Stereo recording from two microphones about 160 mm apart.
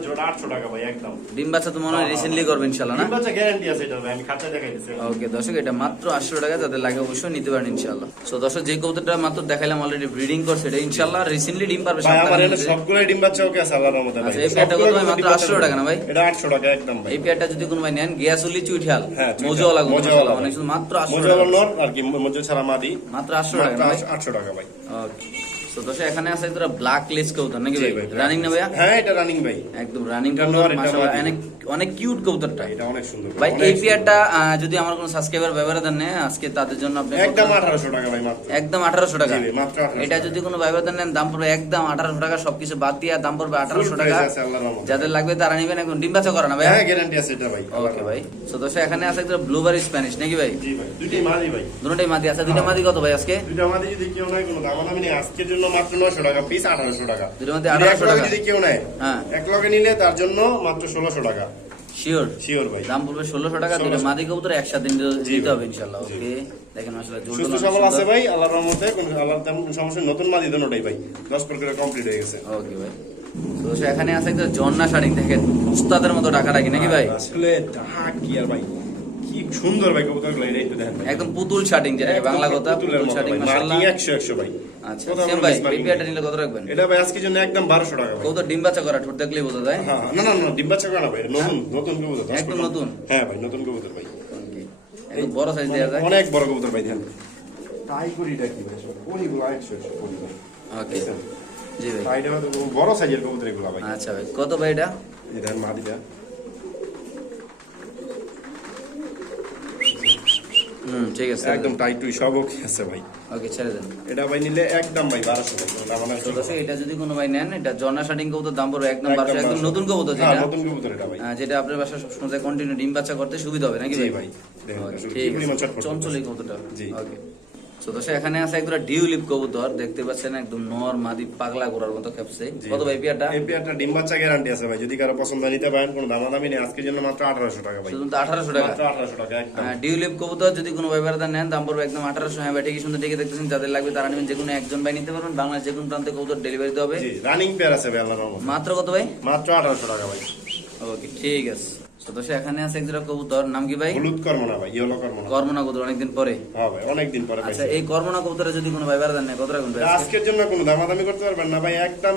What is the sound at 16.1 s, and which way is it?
A man's voice, 90° left.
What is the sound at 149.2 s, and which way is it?
Speech, 55° left (ahead or behind).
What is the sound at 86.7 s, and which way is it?
A man's voice, 90° left.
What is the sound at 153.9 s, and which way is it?
Speech, 85° left.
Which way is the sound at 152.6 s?
5° right (ahead or behind).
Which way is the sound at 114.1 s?
90° left.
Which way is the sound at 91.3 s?
60° left (ahead or behind).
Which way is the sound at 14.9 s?
Centre (ahead or behind).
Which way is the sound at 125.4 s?
70° left (ahead or behind).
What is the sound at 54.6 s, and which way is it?
A man's voice, 55° left (ahead or behind).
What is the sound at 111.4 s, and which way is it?
Speech, 90° left.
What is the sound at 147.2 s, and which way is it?
Speech, 90° left.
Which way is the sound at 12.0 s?
90° left.